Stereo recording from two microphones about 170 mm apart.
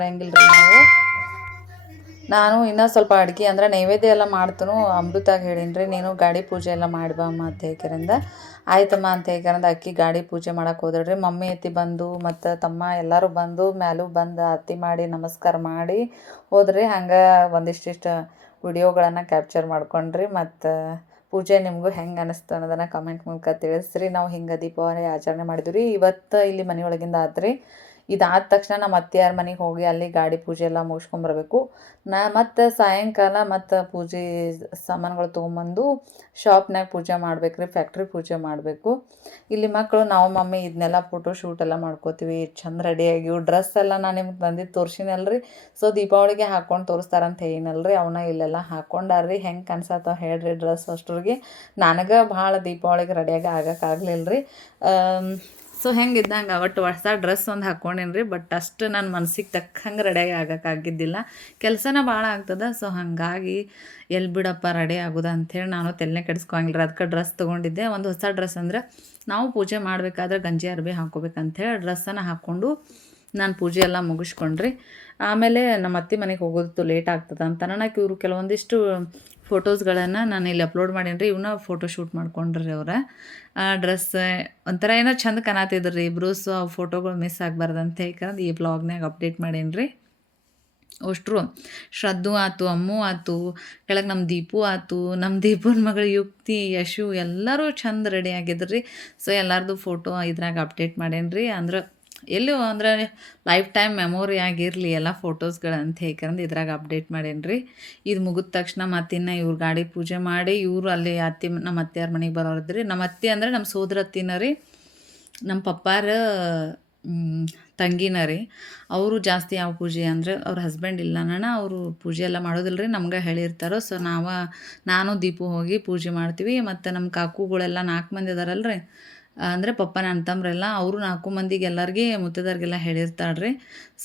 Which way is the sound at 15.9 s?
15° left (ahead or behind).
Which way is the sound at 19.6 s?
65° left (ahead or behind).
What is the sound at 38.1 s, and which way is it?
Speech, 65° left (ahead or behind).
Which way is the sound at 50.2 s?
55° left (ahead or behind).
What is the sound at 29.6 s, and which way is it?
Speech, 55° left (ahead or behind).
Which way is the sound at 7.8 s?
55° left (ahead or behind).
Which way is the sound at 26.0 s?
10° right (ahead or behind).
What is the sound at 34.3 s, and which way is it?
Speech, 15° left (ahead or behind).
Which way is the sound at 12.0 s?
65° left (ahead or behind).